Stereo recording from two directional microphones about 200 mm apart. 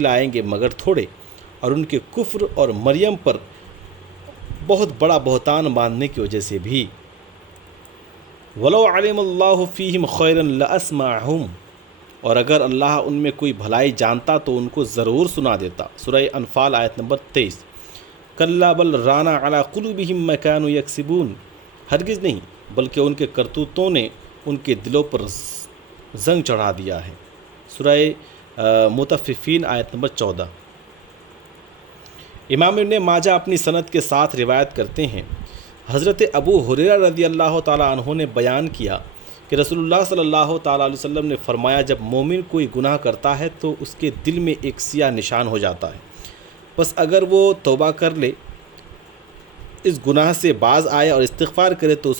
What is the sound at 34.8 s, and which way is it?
Speech, 40° right (ahead or behind).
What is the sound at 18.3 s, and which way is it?
A man's voice, 45° right (ahead or behind).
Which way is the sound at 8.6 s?
40° right (ahead or behind).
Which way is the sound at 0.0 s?
40° right (ahead or behind).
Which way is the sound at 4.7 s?
40° right (ahead or behind).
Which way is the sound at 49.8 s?
45° right (ahead or behind).